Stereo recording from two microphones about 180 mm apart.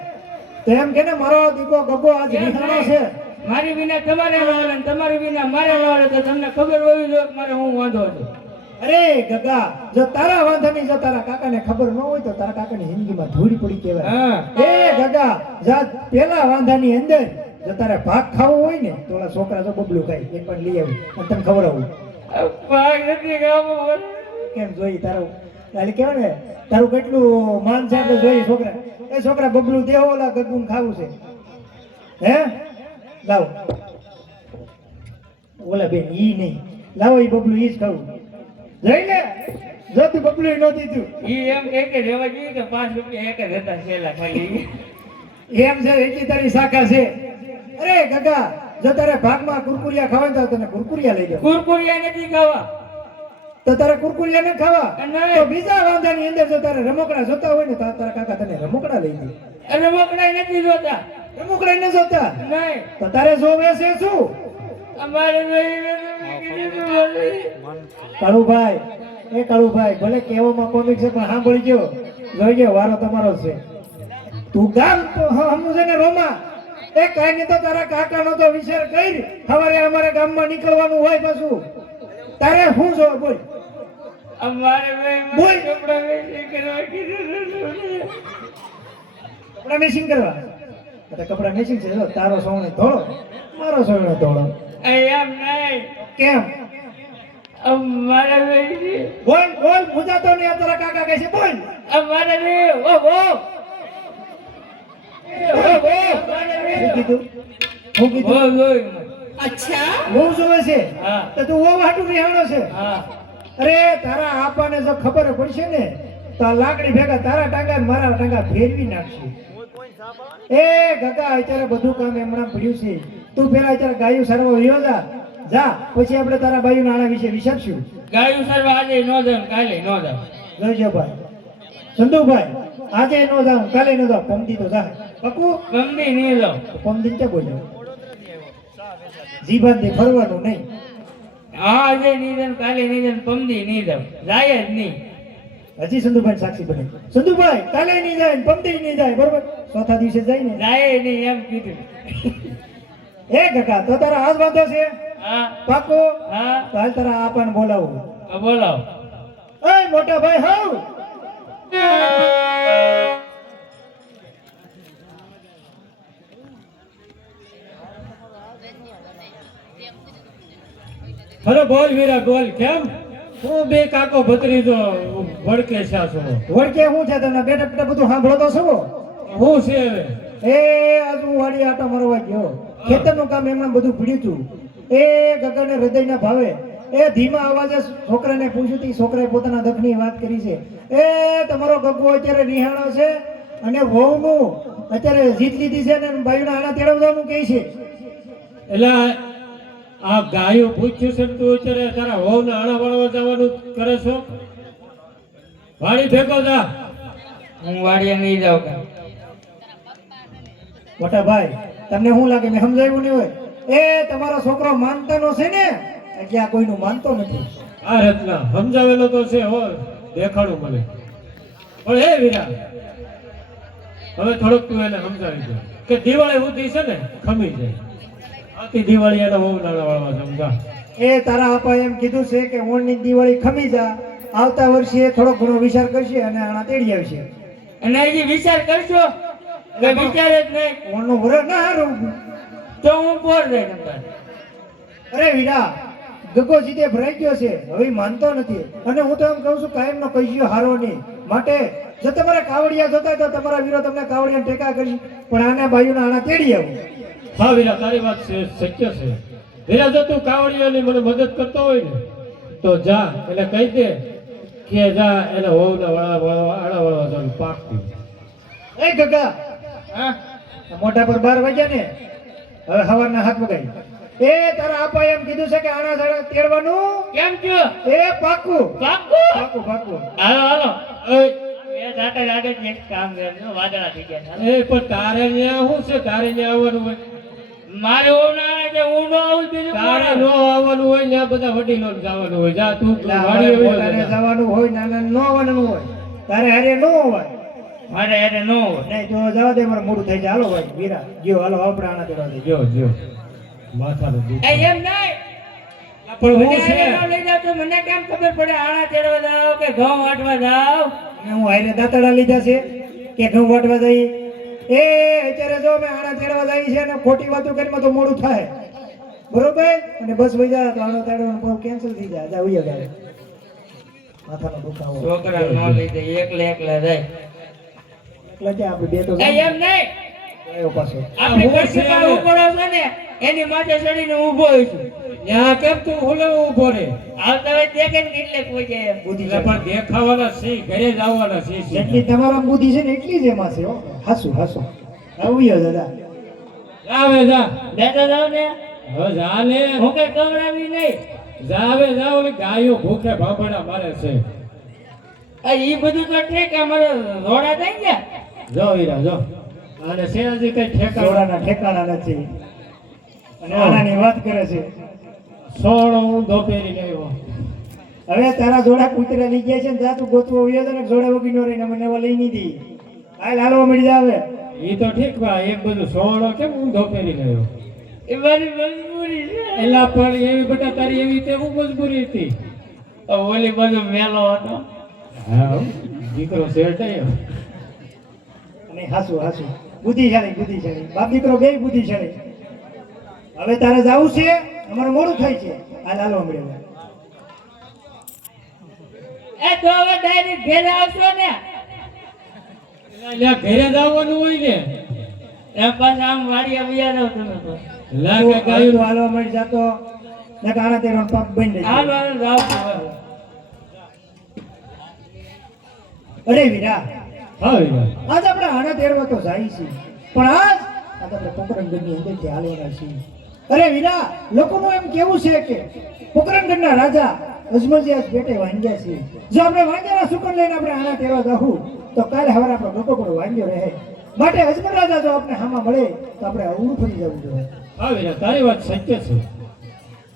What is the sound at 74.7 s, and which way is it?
Speech, 65° right (ahead or behind).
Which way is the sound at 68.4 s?
60° right (ahead or behind).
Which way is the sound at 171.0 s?
65° right (ahead or behind).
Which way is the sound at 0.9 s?
60° right (ahead or behind).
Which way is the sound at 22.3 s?
65° right (ahead or behind).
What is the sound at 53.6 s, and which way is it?
A man's voice, 60° right (ahead or behind).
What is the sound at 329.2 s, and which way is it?
A man's voice, 55° right (ahead or behind).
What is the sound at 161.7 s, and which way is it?
A man's voice, 60° right (ahead or behind).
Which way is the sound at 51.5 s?
60° right (ahead or behind).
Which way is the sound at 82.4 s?
60° right (ahead or behind).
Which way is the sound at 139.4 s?
65° right (ahead or behind).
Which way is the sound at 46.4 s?
60° right (ahead or behind).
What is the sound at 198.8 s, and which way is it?
Speech, 60° right (ahead or behind).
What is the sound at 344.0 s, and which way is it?
A man's voice, 20° right (ahead or behind).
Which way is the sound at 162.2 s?
60° right (ahead or behind).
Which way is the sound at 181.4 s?
60° right (ahead or behind).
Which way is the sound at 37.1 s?
65° right (ahead or behind).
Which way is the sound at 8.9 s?
60° right (ahead or behind).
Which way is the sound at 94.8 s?
65° right (ahead or behind).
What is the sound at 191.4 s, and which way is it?
Speech, 60° right (ahead or behind).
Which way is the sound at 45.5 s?
60° right (ahead or behind).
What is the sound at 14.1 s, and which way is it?
A man's voice, 60° right (ahead or behind).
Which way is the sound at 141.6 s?
60° right (ahead or behind).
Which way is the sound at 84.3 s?
60° right (ahead or behind).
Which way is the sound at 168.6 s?
75° right (ahead or behind).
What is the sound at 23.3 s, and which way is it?
A man's voice, 65° right (ahead or behind).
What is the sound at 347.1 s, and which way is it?
A man's voice, 70° right (ahead or behind).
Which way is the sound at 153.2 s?
60° right (ahead or behind).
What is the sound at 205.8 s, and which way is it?
Speech, 55° right (ahead or behind).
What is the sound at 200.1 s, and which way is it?
Speech, 60° right (ahead or behind).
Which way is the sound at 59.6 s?
60° right (ahead or behind).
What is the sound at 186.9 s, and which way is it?
Speech, 60° right (ahead or behind).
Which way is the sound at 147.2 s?
60° right (ahead or behind).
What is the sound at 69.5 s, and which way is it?
A man's voice, 65° right (ahead or behind).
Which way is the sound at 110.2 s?
65° right (ahead or behind).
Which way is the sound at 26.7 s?
60° right (ahead or behind).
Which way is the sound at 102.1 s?
65° right (ahead or behind).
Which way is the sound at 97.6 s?
65° right (ahead or behind).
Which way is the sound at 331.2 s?
60° right (ahead or behind).